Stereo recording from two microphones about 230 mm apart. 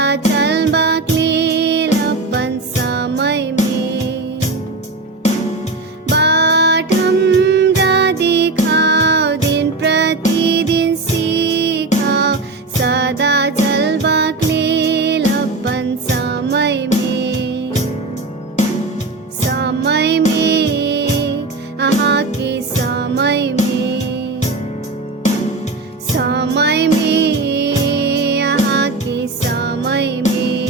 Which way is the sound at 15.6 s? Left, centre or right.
Right.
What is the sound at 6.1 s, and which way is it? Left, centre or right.
Music, right.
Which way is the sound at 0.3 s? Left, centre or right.
Right.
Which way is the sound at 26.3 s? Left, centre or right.
Right.